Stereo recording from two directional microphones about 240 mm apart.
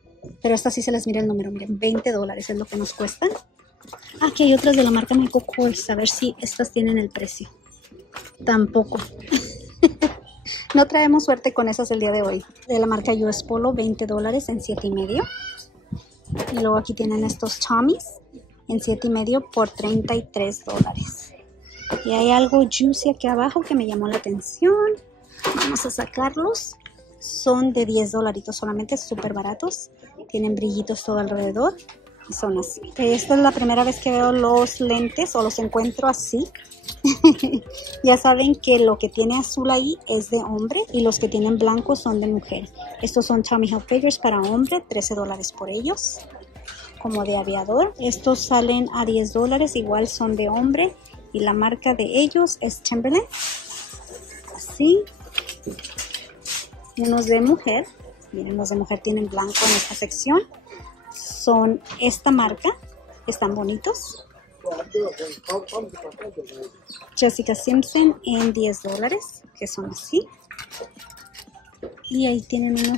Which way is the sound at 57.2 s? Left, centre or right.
Left.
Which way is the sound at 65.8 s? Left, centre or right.
Centre.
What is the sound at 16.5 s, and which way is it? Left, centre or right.
Speech, centre.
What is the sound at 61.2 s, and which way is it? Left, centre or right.
Speech, left.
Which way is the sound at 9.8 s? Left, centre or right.
Left.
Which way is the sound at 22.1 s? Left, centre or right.
Centre.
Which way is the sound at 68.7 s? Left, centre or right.
Centre.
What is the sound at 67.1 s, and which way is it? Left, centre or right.
Speech, left.